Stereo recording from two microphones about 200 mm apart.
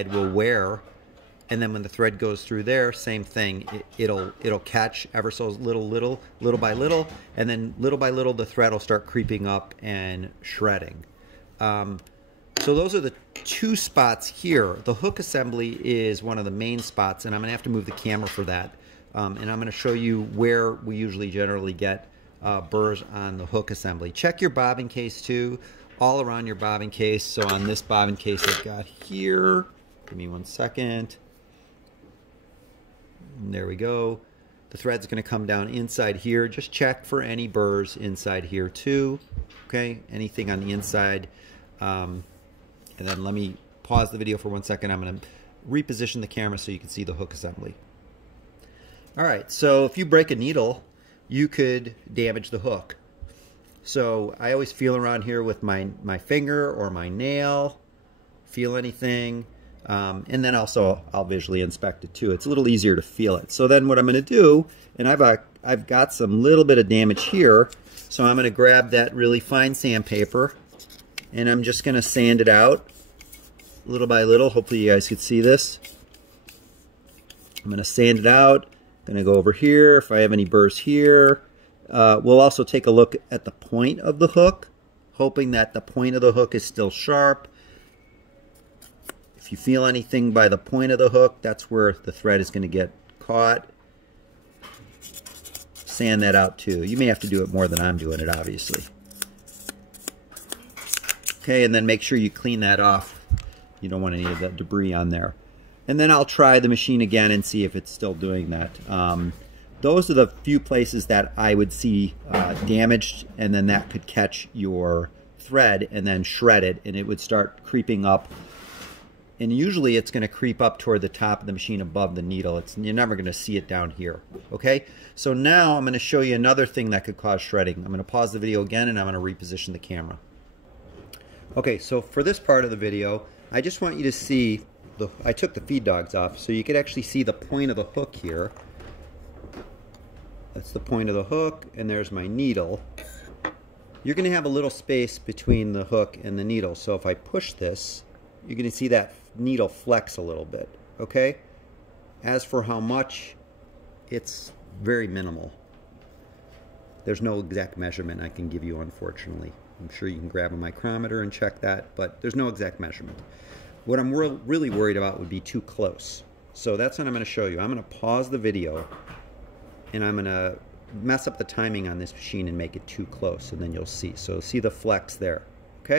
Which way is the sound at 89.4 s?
45° right (ahead or behind).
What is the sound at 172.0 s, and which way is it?
Speech, 55° left (ahead or behind).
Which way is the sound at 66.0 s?
35° right (ahead or behind).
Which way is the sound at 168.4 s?
55° left (ahead or behind).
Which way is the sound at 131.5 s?
50° left (ahead or behind).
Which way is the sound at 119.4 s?
40° right (ahead or behind).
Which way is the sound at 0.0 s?
50° right (ahead or behind).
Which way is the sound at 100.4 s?
10° left (ahead or behind).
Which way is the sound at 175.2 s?
45° left (ahead or behind).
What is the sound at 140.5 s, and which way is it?
Speech, 60° left (ahead or behind).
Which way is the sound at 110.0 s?
35° right (ahead or behind).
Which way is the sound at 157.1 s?
60° left (ahead or behind).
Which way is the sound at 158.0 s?
65° left (ahead or behind).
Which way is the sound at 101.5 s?
40° right (ahead or behind).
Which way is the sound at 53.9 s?
50° right (ahead or behind).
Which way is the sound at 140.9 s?
45° left (ahead or behind).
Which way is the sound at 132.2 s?
50° left (ahead or behind).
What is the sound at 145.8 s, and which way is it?
Speech, 50° left (ahead or behind).